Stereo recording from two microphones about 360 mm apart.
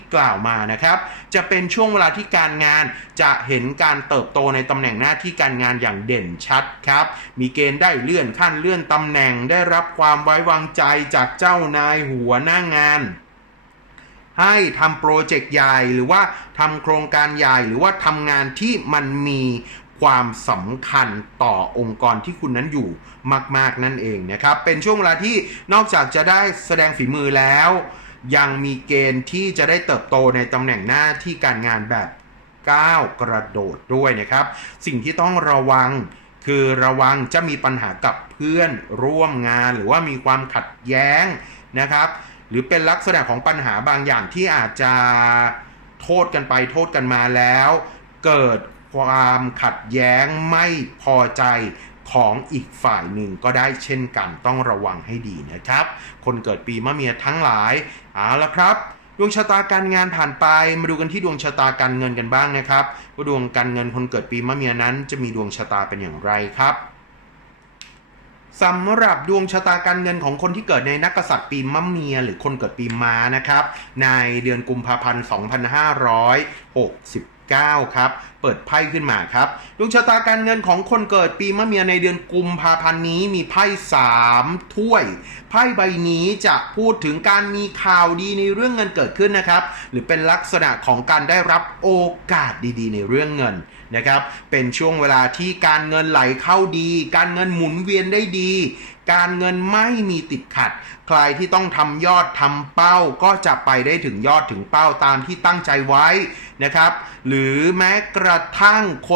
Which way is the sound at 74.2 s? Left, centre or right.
Right.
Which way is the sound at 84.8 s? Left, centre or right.
Right.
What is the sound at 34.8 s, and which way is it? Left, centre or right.
Speech, centre.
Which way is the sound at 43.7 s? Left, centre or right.
Centre.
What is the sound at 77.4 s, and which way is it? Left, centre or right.
Speech, centre.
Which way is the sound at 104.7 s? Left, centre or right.
Centre.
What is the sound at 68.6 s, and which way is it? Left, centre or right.
Speech, centre.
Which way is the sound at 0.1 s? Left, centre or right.
Centre.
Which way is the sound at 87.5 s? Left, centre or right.
Centre.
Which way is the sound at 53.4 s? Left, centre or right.
Centre.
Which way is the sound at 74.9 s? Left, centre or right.
Centre.